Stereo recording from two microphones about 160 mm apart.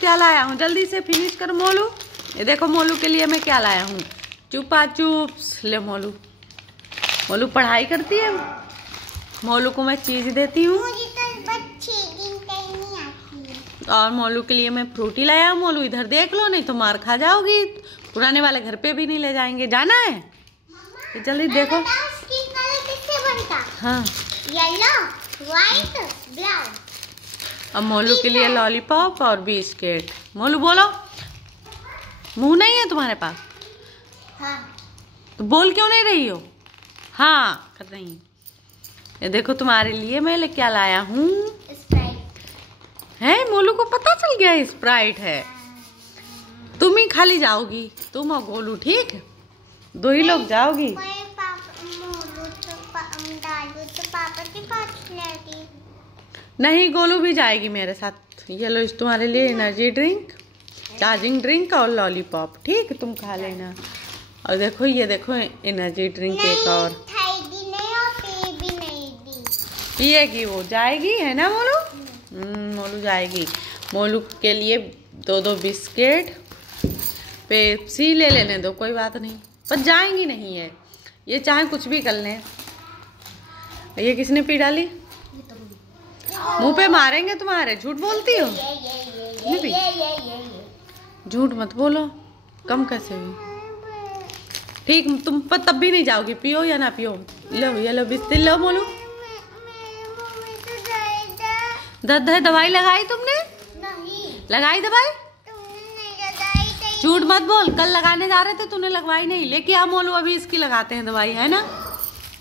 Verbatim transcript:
क्या लाया हूँ, जल्दी से फिनिश कर मोलू। ये देखो मोलू के लिए मैं क्या लाया हूँ, चुपा चुप्स। ले मोलू, मोलू पढ़ाई करती है, मोलू को मैं चीज देती हूँ और मोलू के लिए मैं फ्रूटी लाया हूँ। मोलू इधर देख लो, नहीं तो मार खा जाओगी। पुराने वाले घर पे भी नहीं ले जाएंगे, जाना है तो जल्दी देखो। हाँ, येलो, व्हाइट, ब्राउन। अब मोलू के लिए लॉलीपॉप और बिस्किट। मोलू बोलो, मुंह नहीं है तुम्हारे पास? हाँ। तो बोल क्यों नहीं रही हो? हाँ कर रही। ये देखो तुम्हारे लिए मैं क्या लाया हूँ, है। मोलू को पता चल गया स्प्राइट है। तुम ही खाली जाओगी, तुम और गोलू, ठीक, दो ही लोग जाओगी। नहीं, गोलू भी जाएगी मेरे साथ। ये लो तुम्हारे लिए एनर्जी ड्रिंक, चार्जिंग ड्रिंक और लॉलीपॉप, ठीक, तुम खा लेना। और देखो ये देखो एनर्जी ड्रिंक एक और पिएगी, वो जाएगी, है ना मोलू? मोलू जाएगी। मोलू के लिए दो दो बिस्किट, पेप्सी ले लेने दो, कोई बात नहीं, पर जाएंगी नहीं है ये, चाहे कुछ भी कर लें। ये किसने पी डाली? मुंह पे मारेंगे तुम्हारे। झूठ बोलती हो, झूठ मत बोलो। कम कैसे हुई? ठीक, तुम पर तब भी नहीं जाओगी, पियो या ना पियो। लो ये लो बिस्किट, लो मोलू। दर्द है, दवाई लगाई तुमने? नहीं। लगाई दवाई? तुमने लगाई। झूठ मत बोल, कल लगाने जा रहे थे, तूने लगवाई नहीं। लेके आ मोलू, अभी इसकी लगाते हैं दवाई, है ना।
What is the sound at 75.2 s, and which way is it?
A woman's voice, 30° left (ahead or behind).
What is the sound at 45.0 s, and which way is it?
A woman's voice, 10° left (ahead or behind).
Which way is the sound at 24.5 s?
15° left (ahead or behind).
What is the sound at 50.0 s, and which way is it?
A woman's voice, 10° left (ahead or behind).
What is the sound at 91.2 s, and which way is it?
Speech, 20° left (ahead or behind).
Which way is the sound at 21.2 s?
15° left (ahead or behind).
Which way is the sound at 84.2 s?
10° left (ahead or behind).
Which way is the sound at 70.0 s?
15° left (ahead or behind).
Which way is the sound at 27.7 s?
15° left (ahead or behind).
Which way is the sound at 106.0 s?
5° left (ahead or behind).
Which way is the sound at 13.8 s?
20° left (ahead or behind).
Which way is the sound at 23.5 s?
15° left (ahead or behind).